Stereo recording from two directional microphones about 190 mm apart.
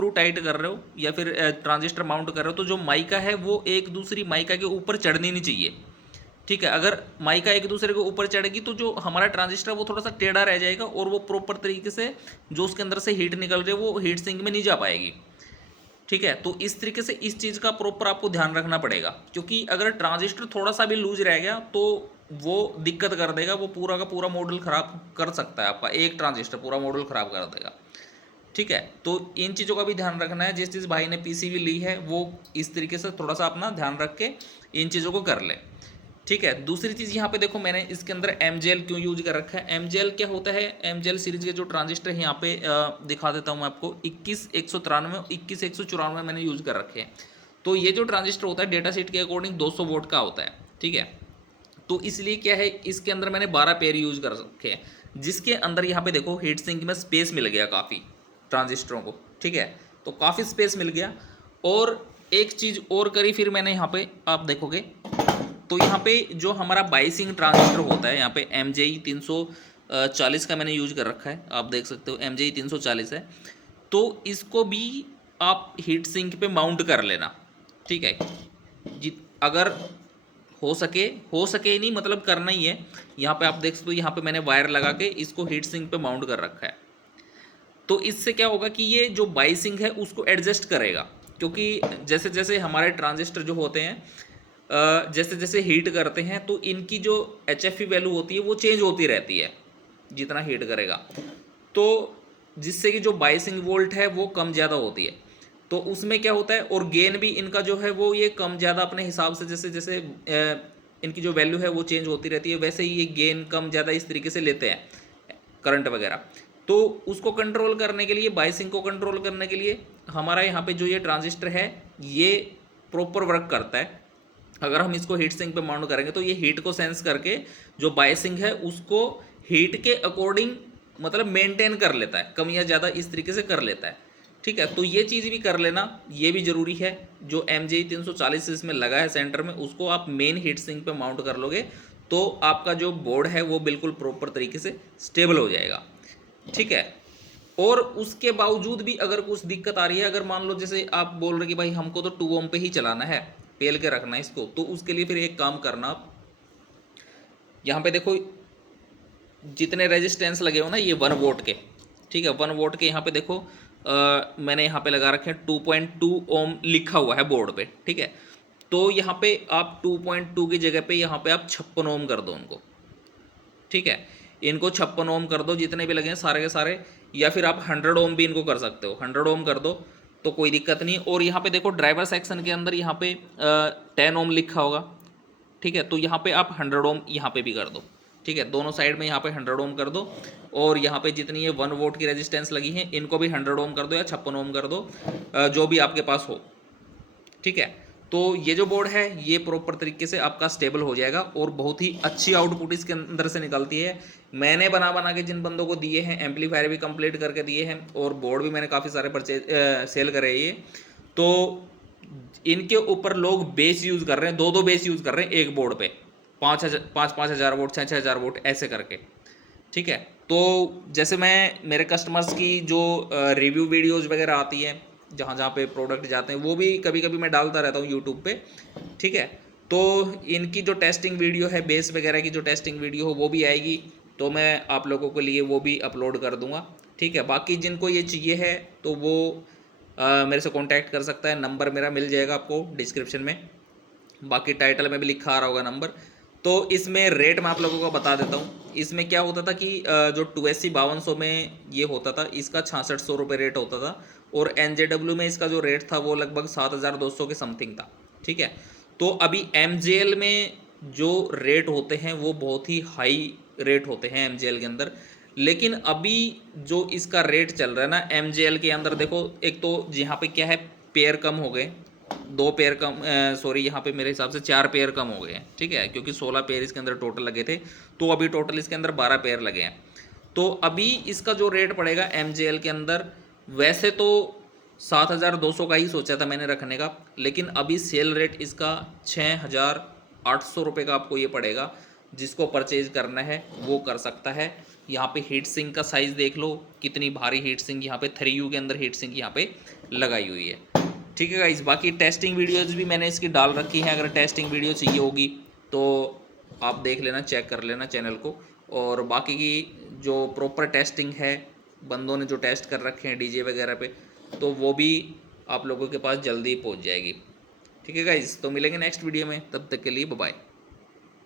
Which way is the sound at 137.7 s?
10° left (ahead or behind).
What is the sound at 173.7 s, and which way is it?
A man's voice, 10° left (ahead or behind).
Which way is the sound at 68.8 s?
10° left (ahead or behind).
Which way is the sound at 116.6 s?
10° left (ahead or behind).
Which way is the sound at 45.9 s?
20° left (ahead or behind).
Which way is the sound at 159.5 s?
5° left (ahead or behind).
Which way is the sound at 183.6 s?
10° left (ahead or behind).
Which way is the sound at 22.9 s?
15° left (ahead or behind).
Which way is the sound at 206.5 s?
10° left (ahead or behind).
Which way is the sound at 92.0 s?
10° left (ahead or behind).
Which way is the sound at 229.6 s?
15° left (ahead or behind).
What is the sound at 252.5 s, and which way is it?
Speech, 15° left (ahead or behind).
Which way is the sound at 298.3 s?
10° left (ahead or behind).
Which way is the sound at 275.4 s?
5° left (ahead or behind).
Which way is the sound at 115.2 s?
10° left (ahead or behind).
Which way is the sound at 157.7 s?
10° left (ahead or behind).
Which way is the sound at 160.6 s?
10° left (ahead or behind).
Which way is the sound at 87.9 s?
10° left (ahead or behind).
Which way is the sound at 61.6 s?
25° left (ahead or behind).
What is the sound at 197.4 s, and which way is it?
A man's voice, 10° left (ahead or behind).